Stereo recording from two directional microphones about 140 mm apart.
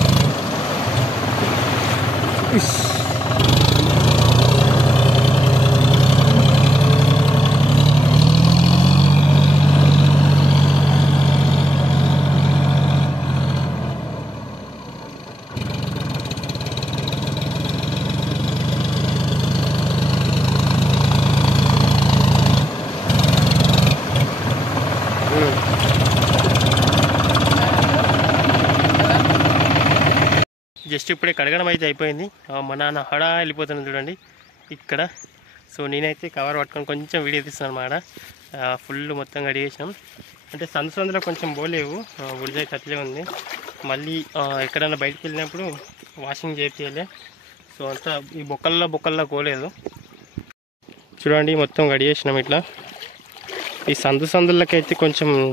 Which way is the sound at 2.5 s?
30° left (ahead or behind).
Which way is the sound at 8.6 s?
40° left (ahead or behind).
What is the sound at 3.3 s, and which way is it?
Vehicle, 40° left (ahead or behind).